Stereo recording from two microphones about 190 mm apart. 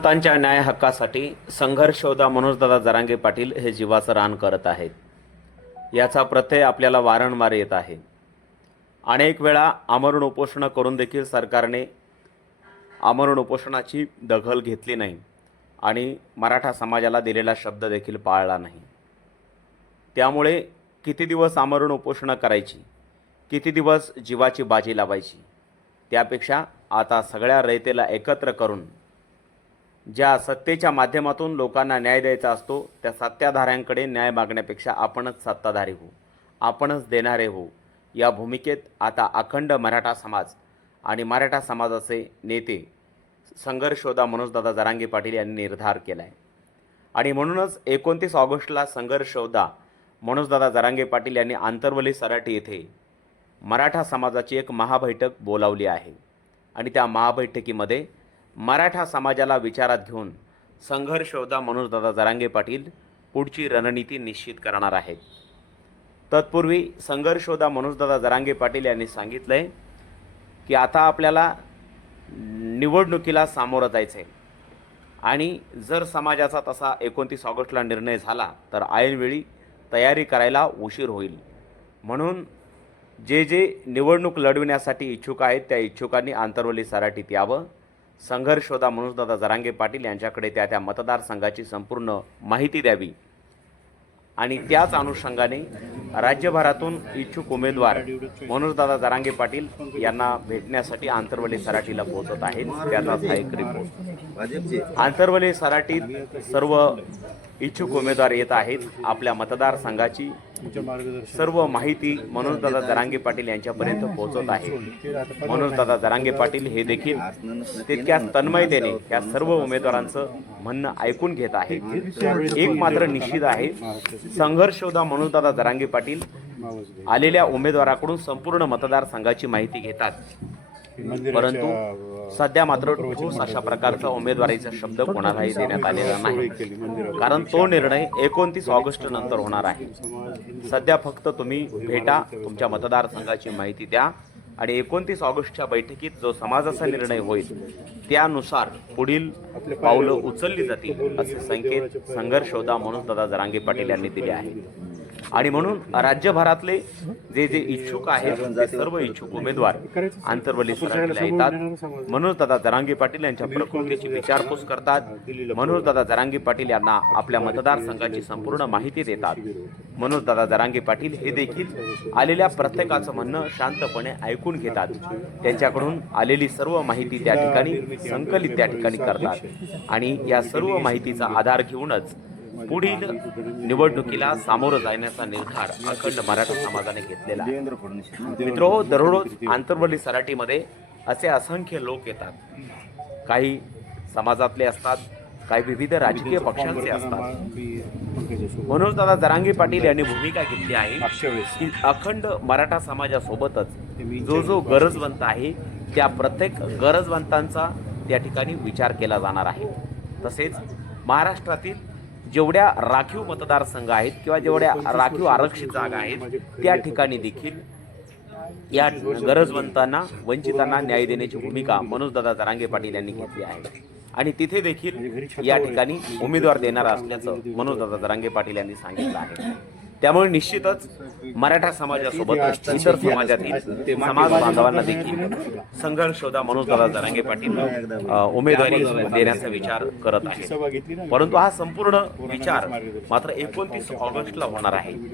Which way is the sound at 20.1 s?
20° left (ahead or behind).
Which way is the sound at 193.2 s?
30° left (ahead or behind).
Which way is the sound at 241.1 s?
25° left (ahead or behind).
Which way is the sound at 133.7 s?
20° left (ahead or behind).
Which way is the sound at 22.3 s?
25° left (ahead or behind).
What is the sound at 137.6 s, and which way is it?
Speech, 25° left (ahead or behind).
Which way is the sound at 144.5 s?
15° left (ahead or behind).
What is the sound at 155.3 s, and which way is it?
A man's voice, 15° left (ahead or behind).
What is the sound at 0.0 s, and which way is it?
Speech, 30° left (ahead or behind).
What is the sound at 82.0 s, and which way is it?
A man's voice, 10° left (ahead or behind).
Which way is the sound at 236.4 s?
30° left (ahead or behind).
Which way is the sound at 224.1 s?
25° left (ahead or behind).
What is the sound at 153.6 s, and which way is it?
Speech, 30° left (ahead or behind).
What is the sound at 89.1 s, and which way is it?
Speech, 15° left (ahead or behind).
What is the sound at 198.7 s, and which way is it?
Speech, 25° left (ahead or behind).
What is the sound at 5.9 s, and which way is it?
Speech, 25° left (ahead or behind).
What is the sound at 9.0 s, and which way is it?
Speech, 25° left (ahead or behind).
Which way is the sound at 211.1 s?
25° left (ahead or behind).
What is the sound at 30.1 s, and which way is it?
A man's voice, 15° left (ahead or behind).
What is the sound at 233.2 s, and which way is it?
A man's voice, 30° left (ahead or behind).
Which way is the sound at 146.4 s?
10° left (ahead or behind).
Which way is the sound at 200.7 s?
35° left (ahead or behind).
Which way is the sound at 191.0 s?
20° left (ahead or behind).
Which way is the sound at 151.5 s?
15° left (ahead or behind).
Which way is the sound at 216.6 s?
20° left (ahead or behind).